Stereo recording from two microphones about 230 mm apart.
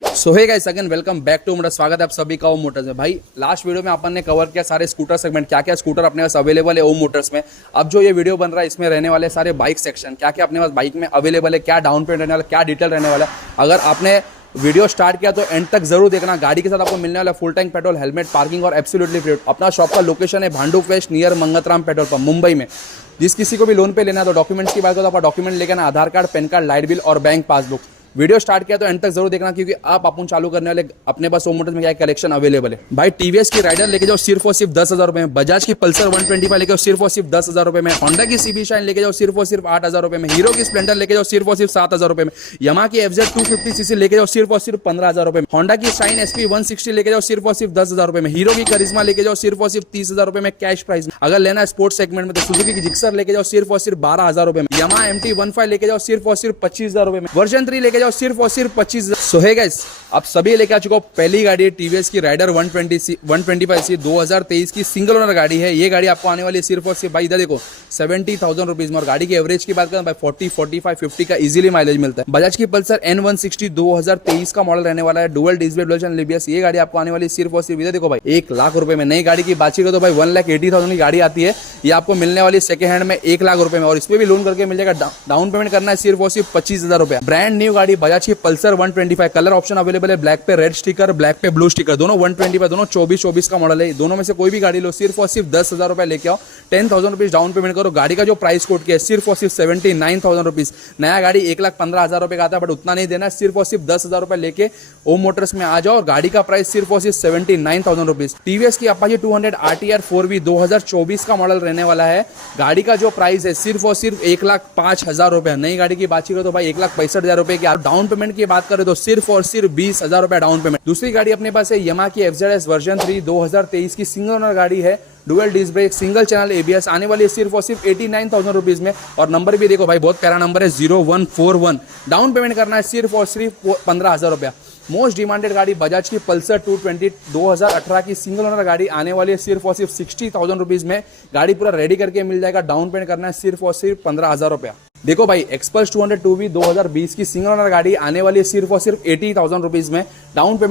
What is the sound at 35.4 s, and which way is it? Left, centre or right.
Speech, left.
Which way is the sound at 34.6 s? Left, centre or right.
Left.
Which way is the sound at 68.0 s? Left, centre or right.
Left.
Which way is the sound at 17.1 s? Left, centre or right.
Left.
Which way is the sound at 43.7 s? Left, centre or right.
Left.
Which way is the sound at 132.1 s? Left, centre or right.
Left.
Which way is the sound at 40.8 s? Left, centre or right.
Left.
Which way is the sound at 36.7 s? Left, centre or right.
Left.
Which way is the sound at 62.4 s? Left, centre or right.
Left.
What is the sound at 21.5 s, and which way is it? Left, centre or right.
Speech, left.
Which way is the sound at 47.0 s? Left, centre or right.
Left.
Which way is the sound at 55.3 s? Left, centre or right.
Left.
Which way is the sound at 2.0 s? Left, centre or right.
Left.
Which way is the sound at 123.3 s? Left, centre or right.
Left.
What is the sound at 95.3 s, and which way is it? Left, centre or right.
Speech, left.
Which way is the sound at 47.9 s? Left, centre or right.
Left.